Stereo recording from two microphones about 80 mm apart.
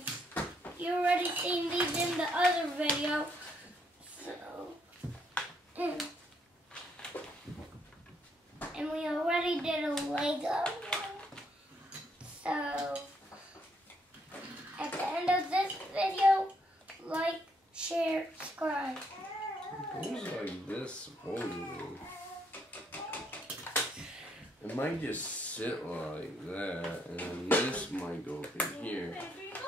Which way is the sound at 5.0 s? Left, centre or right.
Centre.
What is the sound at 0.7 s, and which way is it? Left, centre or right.
Child singing, centre.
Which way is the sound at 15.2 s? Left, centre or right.
Centre.